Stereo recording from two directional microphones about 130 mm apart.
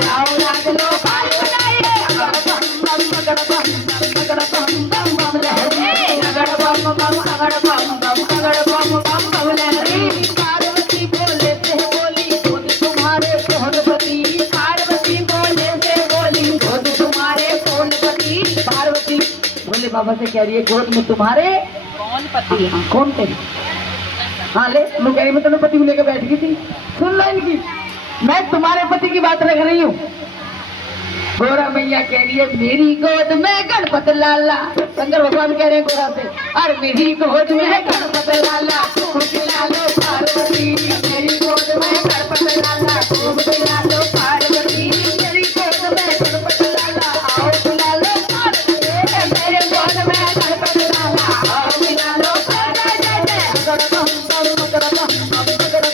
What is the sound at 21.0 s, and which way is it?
Music, 15° right (ahead or behind).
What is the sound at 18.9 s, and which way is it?
Music, 50° left (ahead or behind).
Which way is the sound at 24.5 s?
20° right (ahead or behind).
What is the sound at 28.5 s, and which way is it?
Music, 20° right (ahead or behind).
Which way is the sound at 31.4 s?
10° right (ahead or behind).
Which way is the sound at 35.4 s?
5° right (ahead or behind).